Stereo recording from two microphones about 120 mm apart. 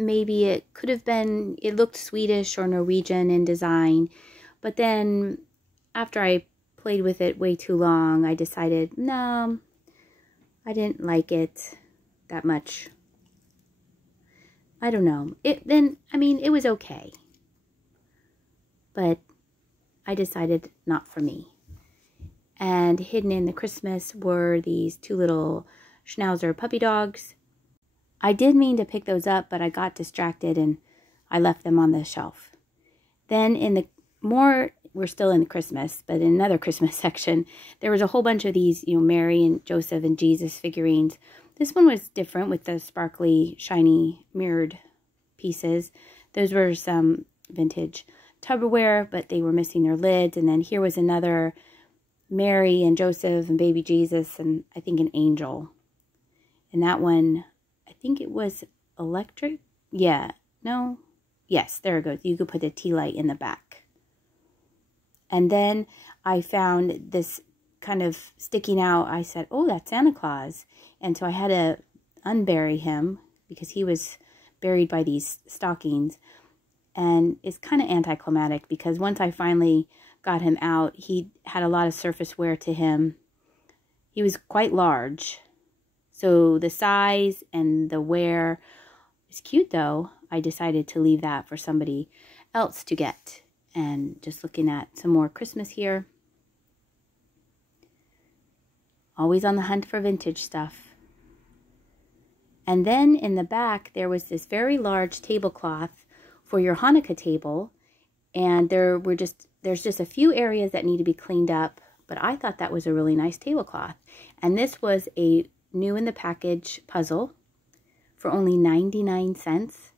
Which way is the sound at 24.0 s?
10° left (ahead or behind).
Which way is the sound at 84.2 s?
15° left (ahead or behind).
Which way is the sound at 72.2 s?
20° left (ahead or behind).